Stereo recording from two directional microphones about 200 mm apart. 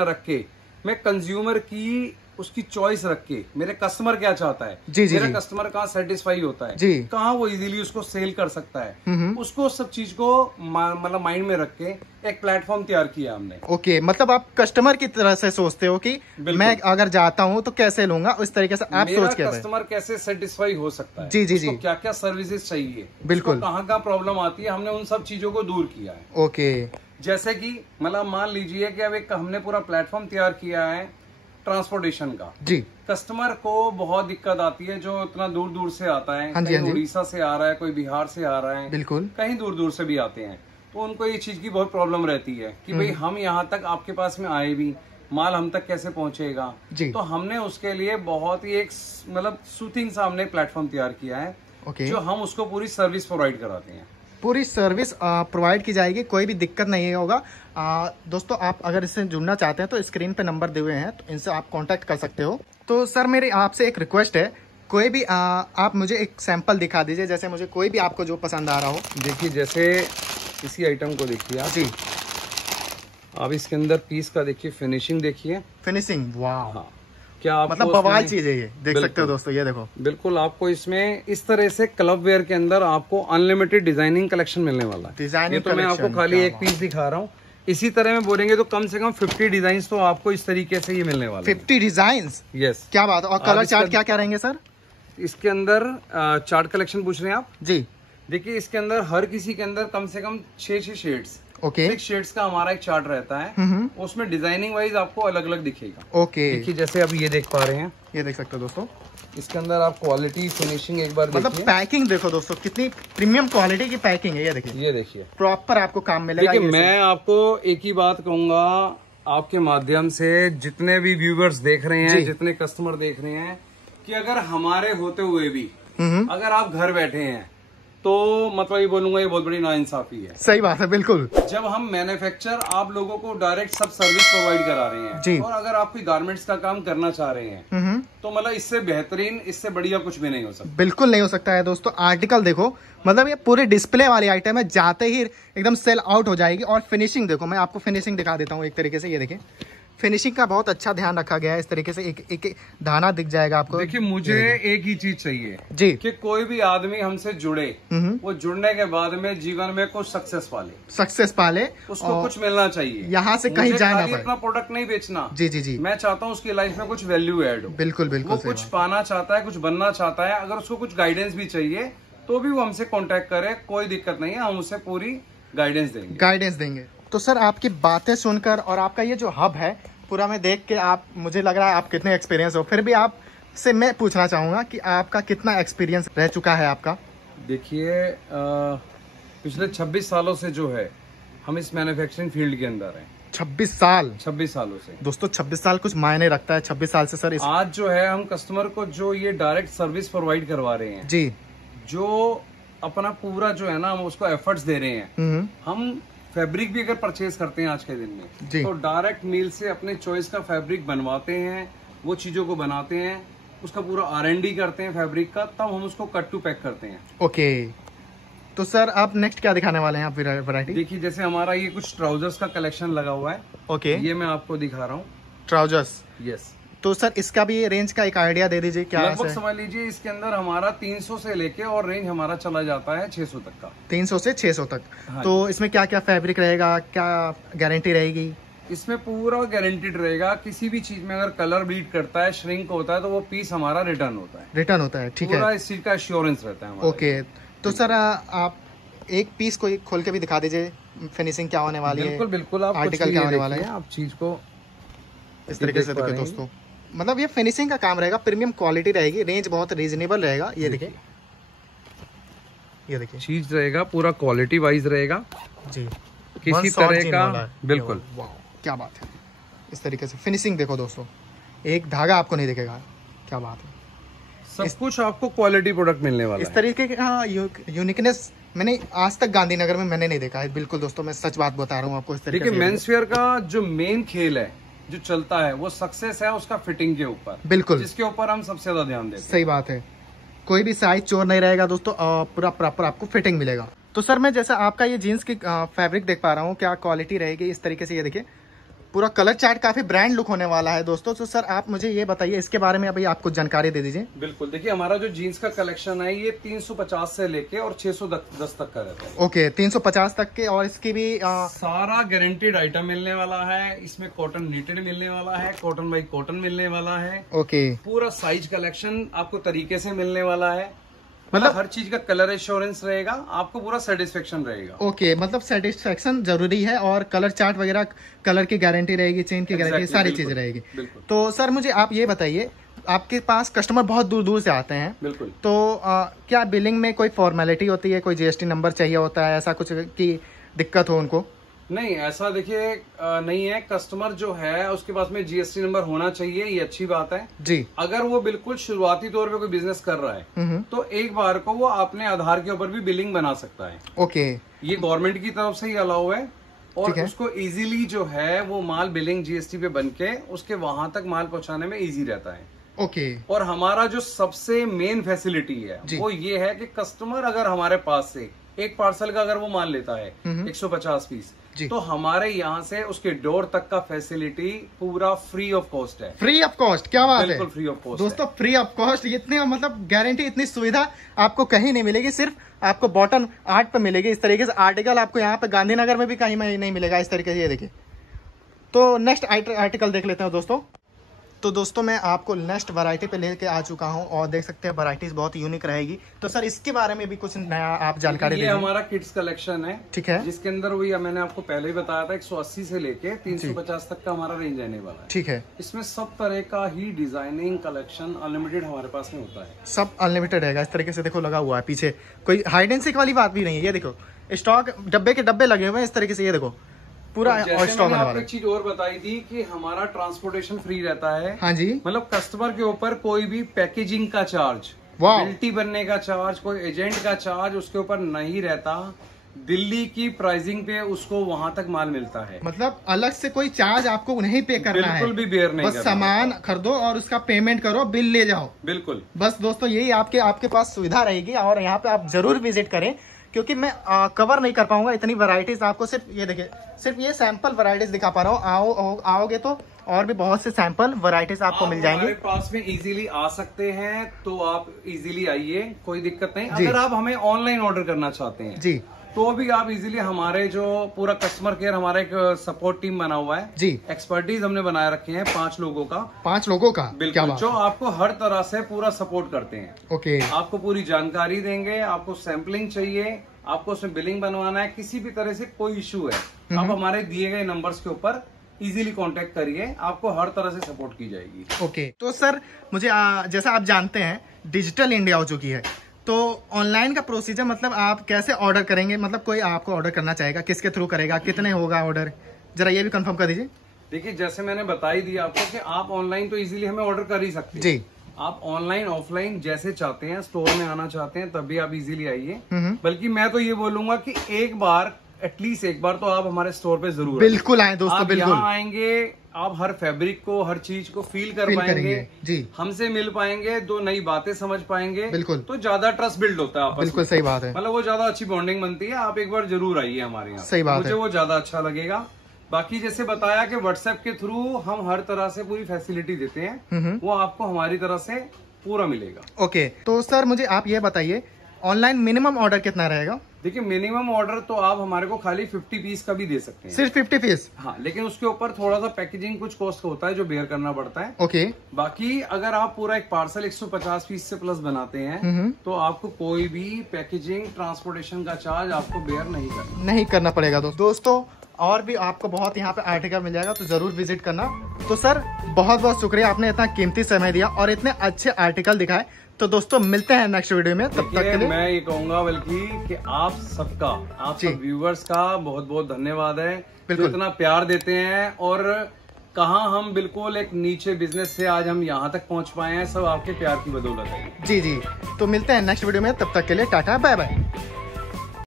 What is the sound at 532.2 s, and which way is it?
Speech, 10° right (ahead or behind).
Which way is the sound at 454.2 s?
10° right (ahead or behind).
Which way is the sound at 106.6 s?
Centre (ahead or behind).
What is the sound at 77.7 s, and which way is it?
Speech, 10° right (ahead or behind).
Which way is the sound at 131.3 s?
Centre (ahead or behind).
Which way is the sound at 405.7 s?
Centre (ahead or behind).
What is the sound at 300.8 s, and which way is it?
Speech, centre (ahead or behind).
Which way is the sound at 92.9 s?
20° right (ahead or behind).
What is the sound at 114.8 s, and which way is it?
Speech, 25° right (ahead or behind).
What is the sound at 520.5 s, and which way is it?
Speech, 15° right (ahead or behind).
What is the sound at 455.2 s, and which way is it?
A man's voice, centre (ahead or behind).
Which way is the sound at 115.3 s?
10° right (ahead or behind).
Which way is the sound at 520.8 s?
Centre (ahead or behind).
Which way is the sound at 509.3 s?
Centre (ahead or behind).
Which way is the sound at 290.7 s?
20° right (ahead or behind).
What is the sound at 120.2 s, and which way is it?
Speech, 10° right (ahead or behind).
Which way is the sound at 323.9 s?
Centre (ahead or behind).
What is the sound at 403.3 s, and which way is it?
Speech, 10° right (ahead or behind).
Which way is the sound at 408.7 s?
Centre (ahead or behind).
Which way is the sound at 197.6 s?
Centre (ahead or behind).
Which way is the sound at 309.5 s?
15° right (ahead or behind).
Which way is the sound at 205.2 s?
10° right (ahead or behind).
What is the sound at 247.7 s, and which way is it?
Speech, 15° right (ahead or behind).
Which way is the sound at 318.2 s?
45° right (ahead or behind).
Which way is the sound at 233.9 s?
15° right (ahead or behind).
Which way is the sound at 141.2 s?
20° right (ahead or behind).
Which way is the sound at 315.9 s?
45° right (ahead or behind).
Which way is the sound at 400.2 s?
Centre (ahead or behind).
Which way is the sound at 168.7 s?
5° right (ahead or behind).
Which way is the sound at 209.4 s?
Centre (ahead or behind).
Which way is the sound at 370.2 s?
5° right (ahead or behind).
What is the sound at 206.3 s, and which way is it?
Speech, centre (ahead or behind).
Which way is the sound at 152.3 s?
15° right (ahead or behind).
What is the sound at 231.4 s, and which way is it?
Speech, centre (ahead or behind).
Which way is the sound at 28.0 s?
5° right (ahead or behind).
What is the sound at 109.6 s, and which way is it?
Speech, 20° right (ahead or behind).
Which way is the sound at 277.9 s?
15° right (ahead or behind).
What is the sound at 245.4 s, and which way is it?
Speech, centre (ahead or behind).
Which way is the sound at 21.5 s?
Centre (ahead or behind).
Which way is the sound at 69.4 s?
Centre (ahead or behind).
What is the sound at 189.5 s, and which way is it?
Speech, centre (ahead or behind).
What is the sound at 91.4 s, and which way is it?
Speech, 20° right (ahead or behind).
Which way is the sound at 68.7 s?
Centre (ahead or behind).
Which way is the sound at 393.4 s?
Centre (ahead or behind).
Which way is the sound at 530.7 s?
10° right (ahead or behind).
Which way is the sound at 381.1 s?
10° right (ahead or behind).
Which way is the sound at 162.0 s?
Centre (ahead or behind).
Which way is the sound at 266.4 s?
10° right (ahead or behind).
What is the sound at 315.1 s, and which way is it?
Speech, 35° right (ahead or behind).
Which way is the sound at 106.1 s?
10° right (ahead or behind).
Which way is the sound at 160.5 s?
10° right (ahead or behind).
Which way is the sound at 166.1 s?
10° right (ahead or behind).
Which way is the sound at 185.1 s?
5° right (ahead or behind).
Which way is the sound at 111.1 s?
25° right (ahead or behind).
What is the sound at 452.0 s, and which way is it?
A man's voice, 50° right (ahead or behind).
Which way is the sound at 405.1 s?
10° right (ahead or behind).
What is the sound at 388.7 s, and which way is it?
A woman's voice, 10° right (ahead or behind).